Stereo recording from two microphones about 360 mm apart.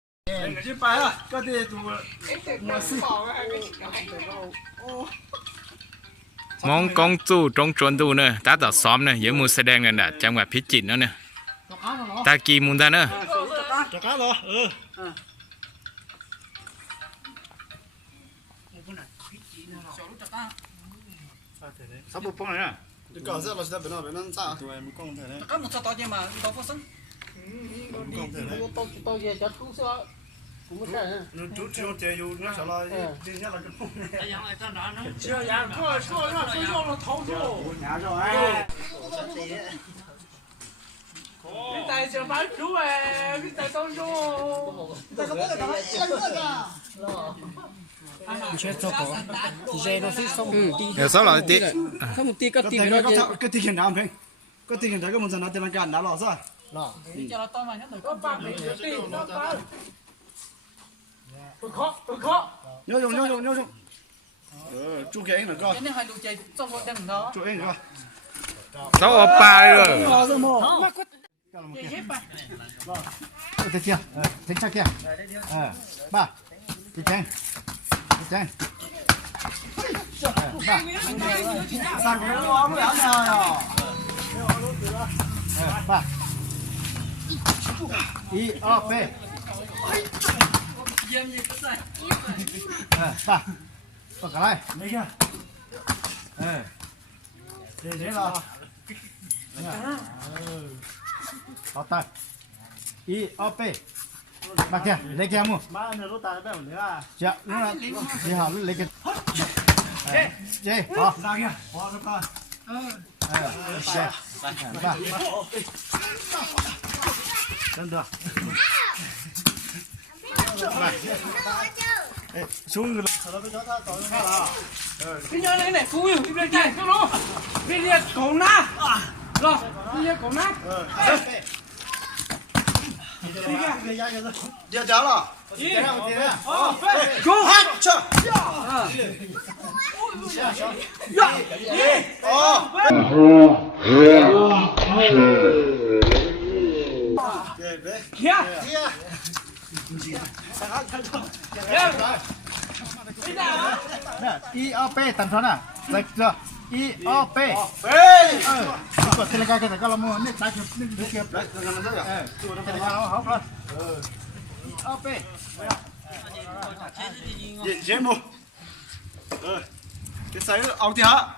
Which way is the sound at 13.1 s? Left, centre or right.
Centre.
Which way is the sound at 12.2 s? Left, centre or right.
Centre.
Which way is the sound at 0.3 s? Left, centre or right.
Centre.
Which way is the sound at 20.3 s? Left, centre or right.
Centre.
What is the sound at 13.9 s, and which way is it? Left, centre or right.
Speech, centre.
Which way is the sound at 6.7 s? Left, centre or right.
Centre.